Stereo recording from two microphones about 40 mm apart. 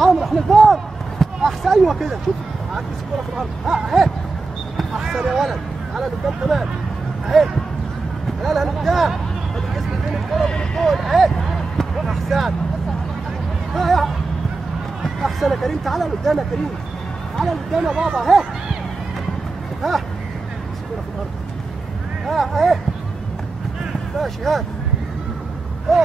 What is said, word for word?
عمرو احنا كبار. احسن ايوه كده، شوف عكس الكوره في الارض. ها اهي احسن يا ولد، على قدام كمان اهي، يلا لقدام، خد الجسم بين الكوره وبين الجول اهي. احسن ها يا احسن يا كريم، تعالى لقدام يا كريم، تعالى لقدام يا بابا اهي. ها الكوره في الارض. ها اهي ماشي. هات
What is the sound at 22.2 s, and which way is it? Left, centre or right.
Speech, centre.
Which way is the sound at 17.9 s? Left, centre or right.
Centre.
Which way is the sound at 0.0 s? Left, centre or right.
Centre.